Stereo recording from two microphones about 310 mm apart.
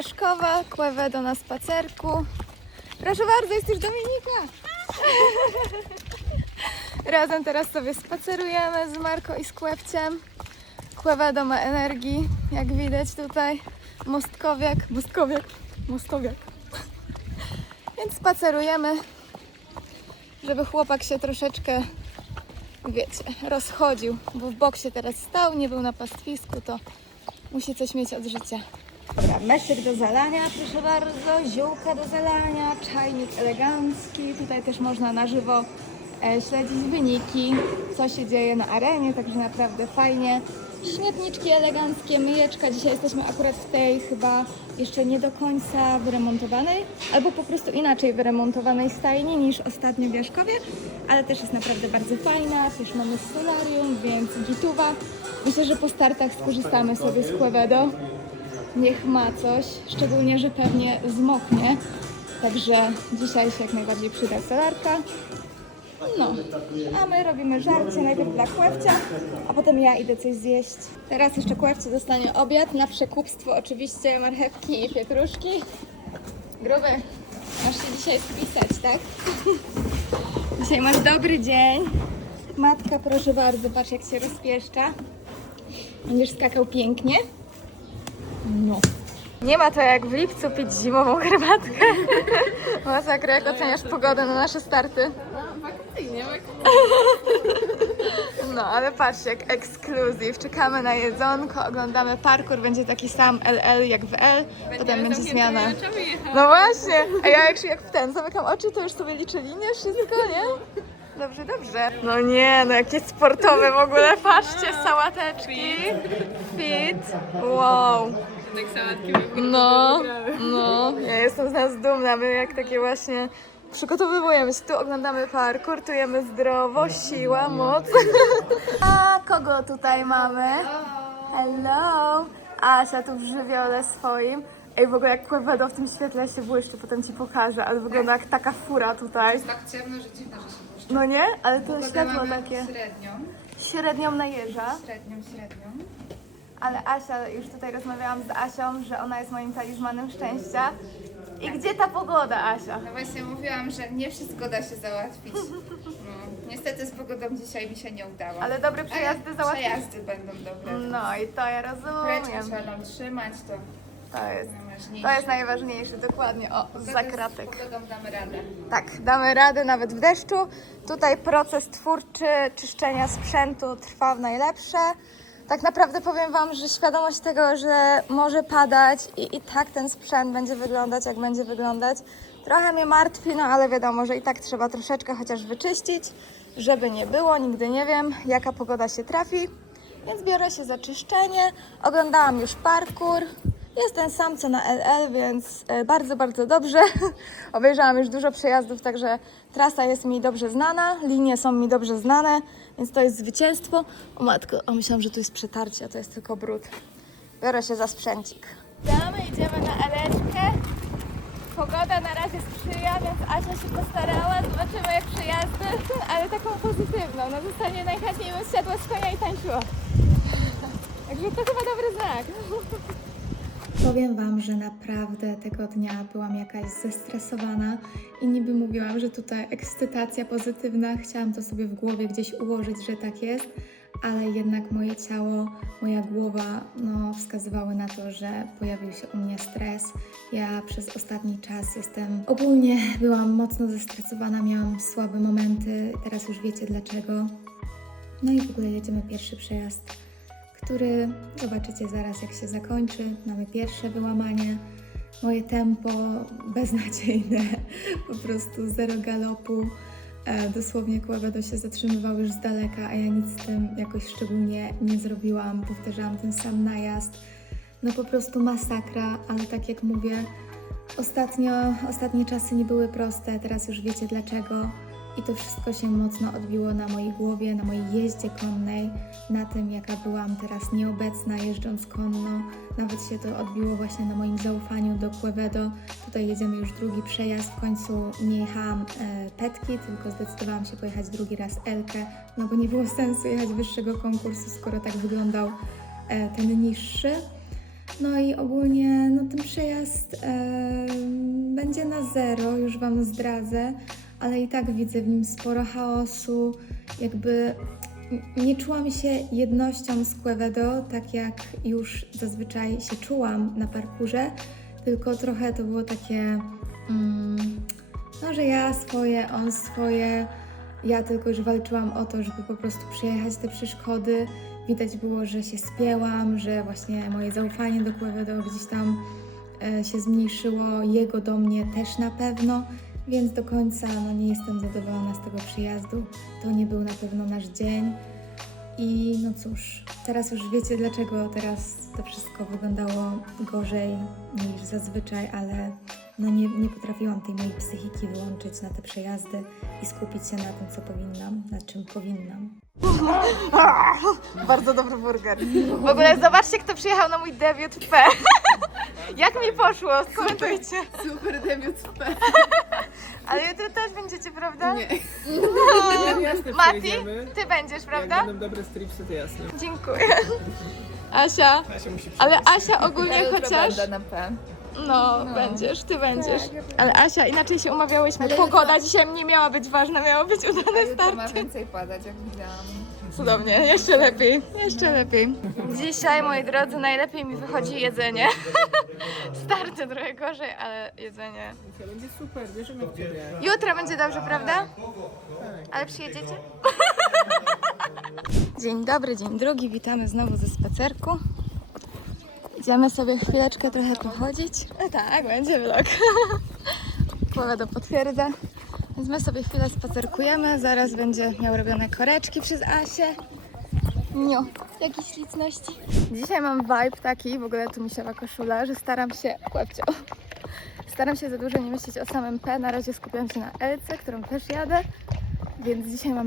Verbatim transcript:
Leszkowa pływa do na spacerku. Proszę bardzo, jest już Dominika. Razem teraz sobie spacerujemy z Marko i z Kłebciem. Kłewedo ma energii, jak widać tutaj. Mostkowiak, mostkowiak, mostowiak. Więc spacerujemy, żeby chłopak się troszeczkę, wiecie, rozchodził, bo w boksie teraz stał, nie był na pastwisku, to musi coś mieć od życia. Dobra, meszyk do zalania, proszę bardzo, ziółka do zalania, czajnik elegancki. Tutaj też można na żywo e, śledzić wyniki, co się dzieje na arenie, także naprawdę fajnie. Śmietniczki eleganckie, myjeczka. Dzisiaj jesteśmy akurat w tej chyba jeszcze nie do końca wyremontowanej, albo po prostu inaczej wyremontowanej stajni niż ostatnio w Jaszkowie, ale też jest naprawdę bardzo fajna. Też mamy solarium, więc gituwa. Myślę, że po startach skorzystamy sobie z Kłewedo. Niech ma coś, szczególnie, że pewnie zmoknie. Także dzisiaj się jak najbardziej przyda solarka. No, a my robimy żarcie najpierw dla Kłebcia, a potem ja idę coś zjeść. Teraz jeszcze Kłebcie dostanie obiad, na przekupstwo oczywiście marchewki i pietruszki. Gruby, masz się dzisiaj spisać, tak? Dzisiaj masz dobry dzień. Matka, proszę bardzo, patrz jak się rozpieszcza. Będziesz skakał pięknie. No. Nie ma to jak w lipcu pić zimową herbatkę. Masakra, jak oceniasz pogodę na nasze starty? No, wakacyjnie, wakacyjnie. No, ale patrzcie, jak ekskluzyw. Czekamy na jedzonko, oglądamy parkour, będzie taki sam L L jak w L, będzie potem będzie zmiana. No właśnie, a ja jak, jak w ten zamykam oczy, to już sobie liczę linię, wszystko, nie? Dobrze, dobrze. No nie, no jakie sportowe w ogóle, patrzcie, sałateczki, fit, wow. Tak sałatki no, no, ja jestem z nas dumna, my jak takie właśnie przygotowujemy się, tu oglądamy parkour, tu jemy zdrowo, siła, moc. A kogo tutaj mamy? Hello! Asia tu w żywiole swoim. Ej, w ogóle jak Kłewedo w tym świetle się błyszczy, potem ci pokażę, ale wygląda jak taka fura tutaj. Jest tak ciemno, że dziwne, że się błyszczy. No nie? Ale to światło takie... Średnią. Średnią na jeża. Średnią, średnią. Ale Asia, już tutaj rozmawiałam z Asią, że ona jest moim talizmanem szczęścia. I gdzie ta pogoda, Asia? No właśnie mówiłam, że nie wszystko da się załatwić. No, niestety z pogodą dzisiaj mi się nie udało. Ale dobre przejazdy załatwić? Przejazdy będą dobre. No i to ja rozumiem. Ręczkę trzeba trzymać, to, to, jest, to jest najważniejsze, dokładnie. O, za kratek. Z pogodą damy radę. Tak, damy radę nawet w deszczu. Tutaj proces twórczy czyszczenia sprzętu trwa w najlepsze. Tak naprawdę powiem wam, że świadomość tego, że może padać i, i tak ten sprzęt będzie wyglądać, jak będzie wyglądać, trochę mnie martwi, no ale wiadomo, że i tak trzeba troszeczkę chociaż wyczyścić, żeby nie było, nigdy nie wiem, jaka pogoda się trafi. Więc biorę się za czyszczenie, oglądałam już parkour, jest ten sam co na L L, więc bardzo, bardzo dobrze. Obejrzałam już dużo przejazdów, także trasa jest mi dobrze znana, linie są mi dobrze znane, więc to jest zwycięstwo. O matko, o myślałam, że tu jest przetarcie, a to jest tylko brud. Biorę się za sprzęcik. Damy, idziemy na Aleczkę. Pogoda na razie sprzyja, więc Asia się postarała. Zobaczymy jak przejazdy, ale taką pozytywną. No zostanie najchętniej bym zsiadła z konia i tańczyła. Także to chyba dobry znak. Powiem Wam, że naprawdę tego dnia byłam jakaś zestresowana i niby mówiłam, że tutaj ekscytacja pozytywna, chciałam to sobie w głowie gdzieś ułożyć, że tak jest, ale jednak moje ciało, moja głowa no, wskazywały na to, że pojawił się u mnie stres. Ja przez ostatni czas jestem, ogólnie byłam mocno zestresowana, miałam słabe momenty, teraz już wiecie dlaczego. No i w ogóle jedziemy pierwszy przejazd, który zobaczycie zaraz jak się zakończy. Mamy pierwsze wyłamanie, moje tempo beznadziejne, po prostu zero galopu. E, dosłownie kłębedo się zatrzymywał już z daleka, a ja nic z tym jakoś szczególnie nie zrobiłam. Powtarzałam ten sam najazd. No po prostu masakra, ale tak jak mówię, ostatnio, ostatnie czasy nie były proste, teraz już wiecie dlaczego. I to wszystko się mocno odbiło na mojej głowie, na mojej jeździe konnej, na tym jaka byłam teraz nieobecna jeżdżąc konno. Nawet się to odbiło właśnie na moim zaufaniu do kłębedo. Tutaj jedziemy już drugi przejazd, w końcu nie jechałam e, petki, tylko zdecydowałam się pojechać drugi raz Elkę, no bo nie było sensu jechać wyższego konkursu, skoro tak wyglądał e, ten niższy. No i ogólnie no, ten przejazd e, będzie na zero, już Wam zdradzę, ale i tak widzę w nim sporo chaosu, jakby nie czułam się jednością z kłębedo, tak jak już zazwyczaj się czułam na parkurze, tylko trochę to było takie, mm, no że ja swoje, on swoje, ja tylko już walczyłam o to, żeby po prostu przejechać te przeszkody. Widać było, że się spięłam, że właśnie moje zaufanie do kłębedo gdzieś tam e, się zmniejszyło, jego do mnie też na pewno. Więc do końca no, nie jestem zadowolona z tego przyjazdu. To nie był na pewno nasz dzień. I no cóż, teraz już wiecie dlaczego teraz to wszystko wyglądało gorzej niż zazwyczaj, ale no nie, nie potrafiłam tej mojej psychiki wyłączyć na te przejazdy i skupić się na tym, co powinnam, na czym powinnam. Bardzo dobry burger. W ogóle zobaczcie, kto przyjechał na mój debiut w P. Jak mi poszło? Skomentujcie. Super debiut w P. Ale jutro też będziecie, prawda? Nie. No. Jasne, Mati, ty będziesz, prawda? Jak będą dobre stripsy, to jasne. Dziękuję. Asia, Asia musi ale Asia ogólnie ja chociaż... będę na P. No, no, będziesz, ty będziesz. Tak, ja ale Asia, inaczej się umawiałyśmy. Ale pogoda jutro... dzisiaj nie miała być ważna, miało być udane starty. Ma więcej padać, jak widziałam. Cudownie, jeszcze lepiej, jeszcze lepiej. Dzisiaj, moi drodzy, najlepiej mi wychodzi jedzenie. Starty trochę gorzej, ale jedzenie. Będzie super, wierzymy w ciebie. Jutro będzie dobrze, prawda? Ale przyjedziecie? Dzień dobry, dzień drugi, witamy znowu ze spacerku. Idziemy sobie chwileczkę trochę pochodzić. No tak, będzie vlog. Kłębedo potwierdza. Więc my sobie chwilę spacerkujemy. Zaraz będzie miał robione koreczki przez Asię. Nio, jakieś śliczności. Dzisiaj mam vibe taki, w ogóle tu misiowa koszula, że staram się, kłepcio, staram się za dużo nie myśleć o samym P. Na razie skupiam się na Elce, którą też jadę. Więc dzisiaj mam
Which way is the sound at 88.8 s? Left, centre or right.
Centre.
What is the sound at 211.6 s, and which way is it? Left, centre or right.
Speech, centre.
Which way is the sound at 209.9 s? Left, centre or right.
Centre.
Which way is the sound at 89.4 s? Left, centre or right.
Centre.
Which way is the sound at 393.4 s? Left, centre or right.
Centre.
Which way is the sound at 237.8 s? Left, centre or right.
Centre.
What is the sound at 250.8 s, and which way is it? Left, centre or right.
Speech, centre.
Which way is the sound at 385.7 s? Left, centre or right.
Centre.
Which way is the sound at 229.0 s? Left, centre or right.
Centre.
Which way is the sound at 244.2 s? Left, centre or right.
Right.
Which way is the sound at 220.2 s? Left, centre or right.
Centre.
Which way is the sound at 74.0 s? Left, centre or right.
Right.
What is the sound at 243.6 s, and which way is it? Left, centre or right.
Speech, centre.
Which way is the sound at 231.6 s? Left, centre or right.
Centre.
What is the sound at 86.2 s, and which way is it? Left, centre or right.
Speech, centre.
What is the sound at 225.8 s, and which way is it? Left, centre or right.
Speech, centre.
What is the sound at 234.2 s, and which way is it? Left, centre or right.
Music, right.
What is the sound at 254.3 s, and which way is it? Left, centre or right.
Speech, centre.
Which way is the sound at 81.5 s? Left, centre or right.
Right.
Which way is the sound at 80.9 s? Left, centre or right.
Centre.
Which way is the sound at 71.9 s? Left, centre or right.
Right.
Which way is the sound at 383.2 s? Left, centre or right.
Centre.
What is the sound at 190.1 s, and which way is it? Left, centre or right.
A woman's voice, left.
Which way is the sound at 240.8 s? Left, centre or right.
Centre.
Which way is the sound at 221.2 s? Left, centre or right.
Centre.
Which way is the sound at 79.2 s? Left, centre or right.
Centre.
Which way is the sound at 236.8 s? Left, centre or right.
Right.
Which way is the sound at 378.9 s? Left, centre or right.
Centre.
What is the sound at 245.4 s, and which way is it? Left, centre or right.
Speech, centre.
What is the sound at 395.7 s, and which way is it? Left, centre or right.
Speech, centre.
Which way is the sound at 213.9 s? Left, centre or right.
Centre.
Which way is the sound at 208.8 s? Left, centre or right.
Centre.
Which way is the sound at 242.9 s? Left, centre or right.
Right.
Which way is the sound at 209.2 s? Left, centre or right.
Left.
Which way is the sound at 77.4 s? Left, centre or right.
Centre.